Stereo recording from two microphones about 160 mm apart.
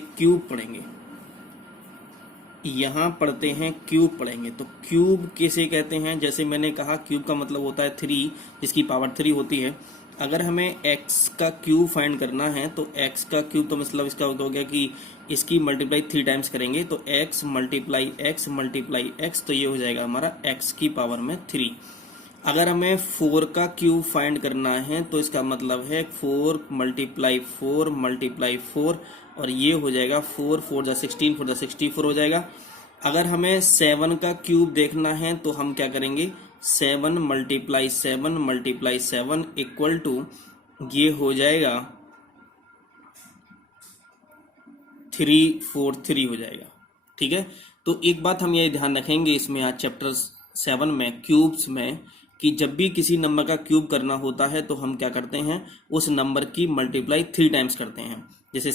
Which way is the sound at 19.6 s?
50° left (ahead or behind).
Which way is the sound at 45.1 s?
45° left (ahead or behind).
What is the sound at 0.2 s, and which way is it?
Speech, 55° left (ahead or behind).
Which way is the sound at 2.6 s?
50° left (ahead or behind).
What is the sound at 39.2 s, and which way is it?
Speech, 45° left (ahead or behind).